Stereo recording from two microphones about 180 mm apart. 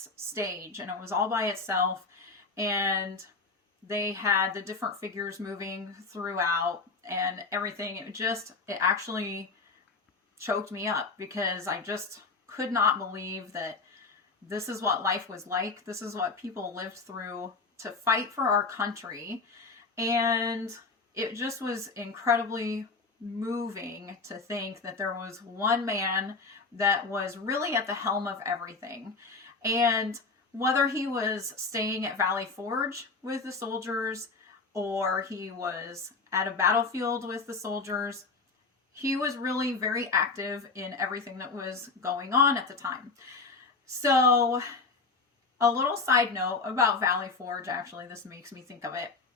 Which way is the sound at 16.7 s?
15° right (ahead or behind).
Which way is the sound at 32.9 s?
15° right (ahead or behind).